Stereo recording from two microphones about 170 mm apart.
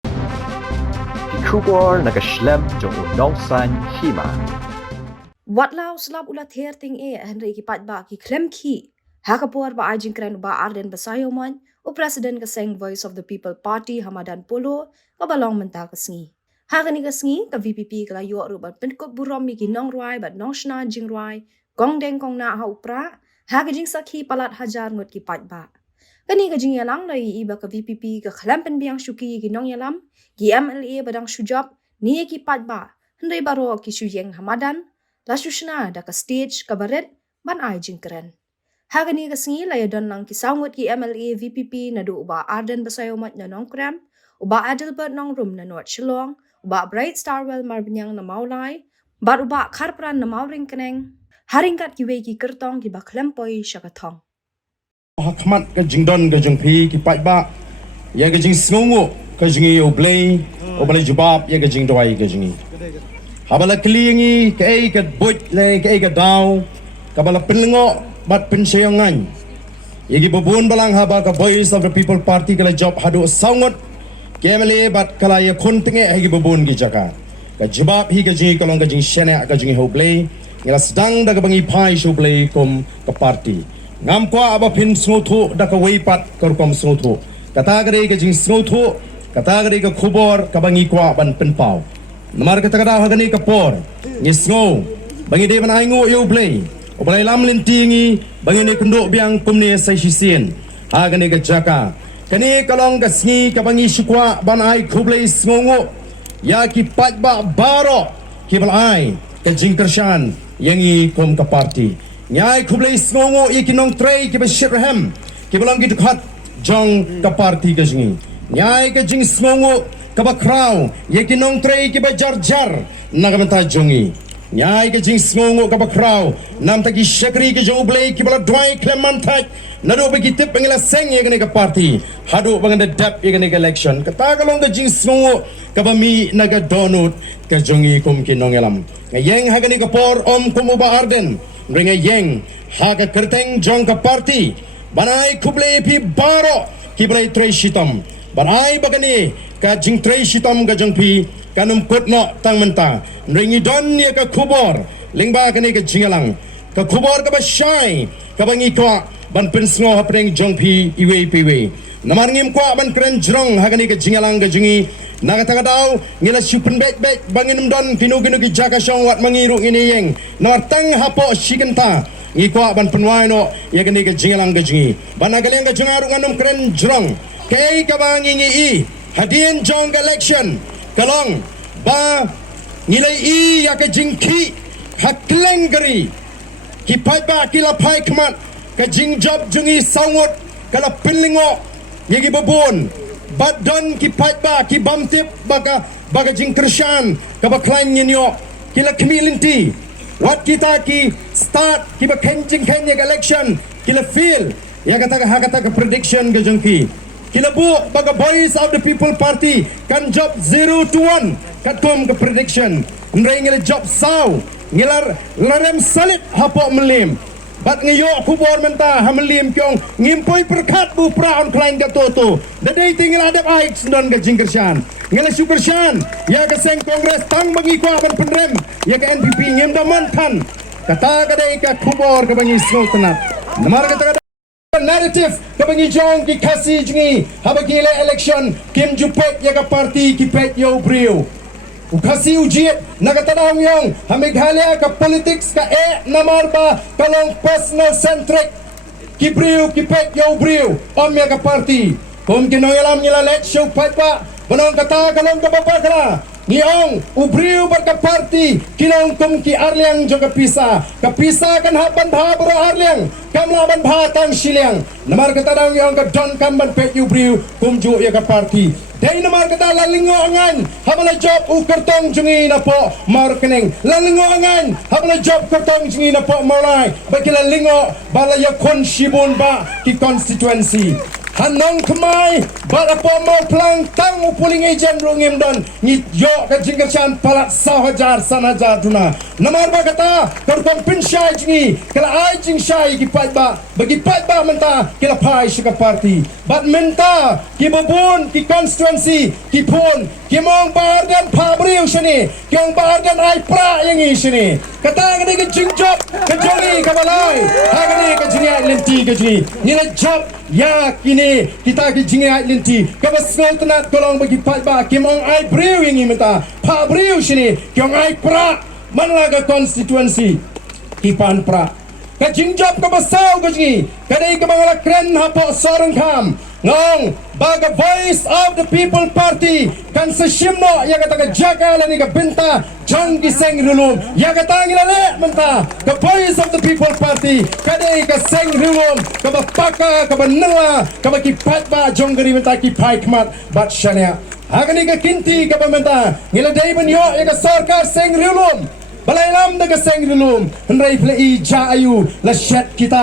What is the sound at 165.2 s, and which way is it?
A man's voice, 55° right (ahead or behind).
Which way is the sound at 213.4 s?
55° right (ahead or behind).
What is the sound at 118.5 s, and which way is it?
A man's voice, 30° right (ahead or behind).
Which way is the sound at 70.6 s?
55° right (ahead or behind).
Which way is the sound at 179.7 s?
45° right (ahead or behind).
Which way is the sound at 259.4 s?
50° right (ahead or behind).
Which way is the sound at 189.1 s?
55° right (ahead or behind).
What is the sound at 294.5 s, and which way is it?
Speech, 50° right (ahead or behind).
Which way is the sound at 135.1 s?
45° right (ahead or behind).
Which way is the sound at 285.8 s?
55° right (ahead or behind).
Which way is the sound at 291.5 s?
55° right (ahead or behind).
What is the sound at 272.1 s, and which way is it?
A man's voice, 50° right (ahead or behind).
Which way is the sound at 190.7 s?
45° right (ahead or behind).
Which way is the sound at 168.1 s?
50° right (ahead or behind).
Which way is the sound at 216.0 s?
50° right (ahead or behind).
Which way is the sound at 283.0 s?
30° right (ahead or behind).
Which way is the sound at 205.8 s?
50° right (ahead or behind).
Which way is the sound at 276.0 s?
40° right (ahead or behind).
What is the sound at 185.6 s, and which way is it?
A man's voice, 55° right (ahead or behind).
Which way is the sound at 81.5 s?
25° right (ahead or behind).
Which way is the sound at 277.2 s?
55° right (ahead or behind).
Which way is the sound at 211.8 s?
45° right (ahead or behind).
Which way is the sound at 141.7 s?
55° right (ahead or behind).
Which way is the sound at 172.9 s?
40° right (ahead or behind).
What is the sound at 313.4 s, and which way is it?
A man's voice, 45° right (ahead or behind).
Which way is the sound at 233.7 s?
30° right (ahead or behind).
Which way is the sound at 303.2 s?
50° right (ahead or behind).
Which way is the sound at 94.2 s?
30° right (ahead or behind).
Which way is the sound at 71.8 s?
40° right (ahead or behind).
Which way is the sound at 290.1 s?
35° right (ahead or behind).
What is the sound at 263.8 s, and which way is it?
A man's voice, 55° right (ahead or behind).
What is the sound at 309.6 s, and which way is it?
A man's voice, 50° right (ahead or behind).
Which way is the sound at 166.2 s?
40° right (ahead or behind).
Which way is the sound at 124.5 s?
45° right (ahead or behind).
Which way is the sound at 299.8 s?
45° right (ahead or behind).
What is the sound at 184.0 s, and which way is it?
A man's voice, 55° right (ahead or behind).